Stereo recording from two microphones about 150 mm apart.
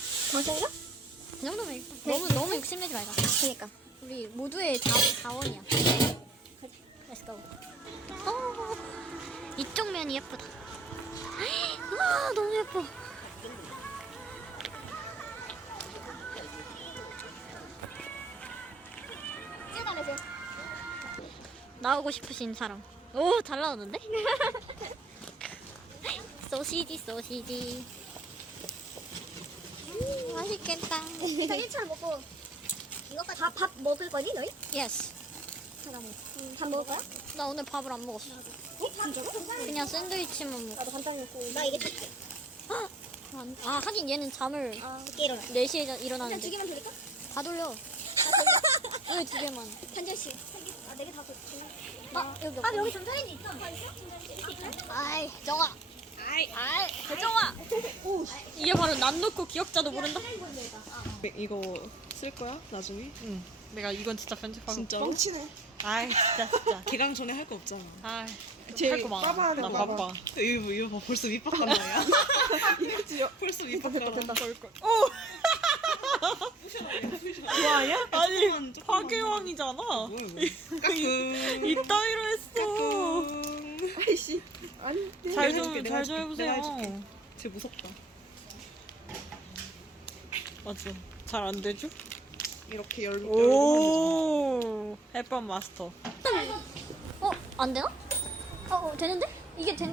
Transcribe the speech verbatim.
더 생겨? 그 정도면 일단 너무 너무 욕심내지 말자. 그니까 우리 모두의 자, 자원이야. Let's go. 어, 이쪽 면이 예쁘다. 와 너무 예뻐. 나오고 싶으신 사람. 오, 잘 나오는데? 소시지, 소시지. 음, 맛있겠다. 일단 일 차를 먹고, 이거까지 다 밥 먹을 거니, 너희? 예스. 잠깐만. 음, 밥 먹을 거야? 나 오늘 밥을 안 먹었어. 어? 진짜로? 그냥 샌드위치만 먹고. 나도 간장 먹고. 나 이게 탔지. 아, 하긴 얘는 잠을 아, 늦게 일어나. 네 시에 일어나는데. 두 개만 돌릴까? 다 돌려. 왜 두 개만? 한 잔씩. 아, 네 개 다 돌려. 아, 여기 아, 여기 전자레인지 있어. 아, 있어? 전자레인지. 아이, 정아. 아이, 아이, 대정아. 오, 이게 바로 난 놓고 기억자도 모른다. 이거 쓸 거야? 나중에? 응. 내가 이건 진짜 편집하고. 진짜? 뻥치네. 아이, 진짜, 진짜. 걔랑 전에 할 거 없잖아. 아, 할 거 많아. 나 바빠. 이거, 이거 봐. 벌써 밑박한 거야. 벌써 밑박한 거야. 오! 좋아야? 아니, 화개왕이잖아. 이따위로 했어. 아이씨. 아니, 잘 좀, 잘 좀 해보세요. 쟤 무섭다. 맞아. 잘 안 되죠? 이렇게 열, 오, 햇반 마스터. 어, 안 되나? 어, 어 되는데? 이게 된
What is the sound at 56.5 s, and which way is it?
Speech, 15° left (ahead or behind).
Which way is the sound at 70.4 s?
90° left.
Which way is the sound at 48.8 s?
45° right (ahead or behind).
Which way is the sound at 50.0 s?
60° left (ahead or behind).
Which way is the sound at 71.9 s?
90° left.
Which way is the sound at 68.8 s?
45° right (ahead or behind).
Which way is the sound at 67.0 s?
90° left.